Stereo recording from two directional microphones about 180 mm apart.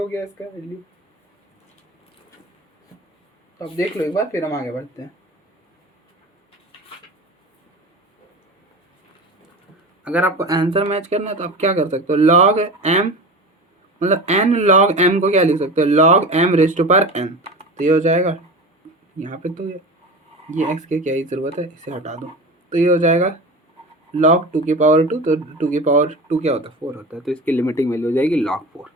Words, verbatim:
हो गया इसका जल्दी। तो अब देख लो एक बार, फिर हम आगे बढ़ते हैं। अगर आपको आंसर मैच करना है तो आप क्या कर सकते हो, लॉग एम मतलब एन लॉग एम को क्या लिख सकते हो, log M raise to power N. तो ये हो जाएगा यहाँ पे, तो ये ये एक्स की क्या ही ज़रूरत है, इसे हटा दो। तो ये हो जाएगा लॉग टू की पावर टू, तो टू की पावर टू क्या होता है, फोर होता है। तो इसकी लिमिटिंग वैल्यू हो जाएगी लॉग फोर।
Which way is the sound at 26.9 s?
10° right (ahead or behind).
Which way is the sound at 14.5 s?
40° right (ahead or behind).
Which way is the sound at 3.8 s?
20° left (ahead or behind).